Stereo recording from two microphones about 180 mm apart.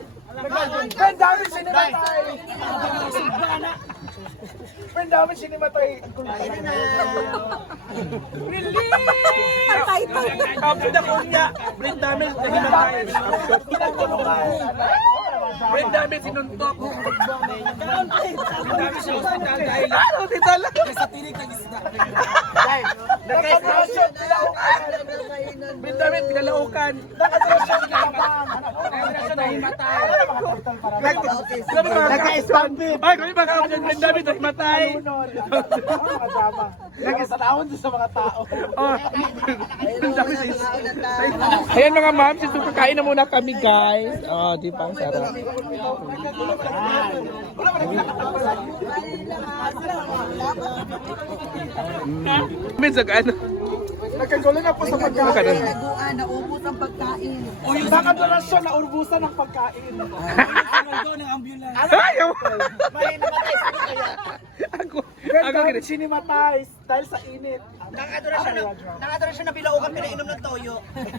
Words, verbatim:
Pen dami sinimatay. Pen dami sinimatay. Kapit ako niya. Pen dami sinimatay. Pen dami sinuntok. Pen dami sa hospital dahil ano dito lang sa tinig ng isda. Nakatrasyon pinalaukan. Pen dami pinalaukan. Nakatrasyon pinalaukan. Nakatrasyon nahimatay. Naka-stampede. Ay, kung yung mga kapatid, Pen dami nahimatay. Nag-isalawon sa mga tao. Ayan mga ma'am, kain na muna kami guys. Oh, di ba? Sarap. Minsan ano? Nagkagulo na po sa pagkain. Naguan, naubos ang pagkain. O yung mga donasyon na urbusan ng pagkain. Ano ng ambulance? Ayaw! May namatay sa kaya. Ako, ako ganit. Sinimatay dahil sa init. Nakadorasyon na, nakadorasyon na bilaukan pinainom ng toyo.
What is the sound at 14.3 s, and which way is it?
A man's voice, 35° left (ahead or behind).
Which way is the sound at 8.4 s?
55° left (ahead or behind).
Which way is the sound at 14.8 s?
55° left (ahead or behind).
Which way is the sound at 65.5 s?
65° left (ahead or behind).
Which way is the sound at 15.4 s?
45° left (ahead or behind).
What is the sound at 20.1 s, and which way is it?
Speech, 5° right (ahead or behind).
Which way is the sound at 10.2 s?
55° left (ahead or behind).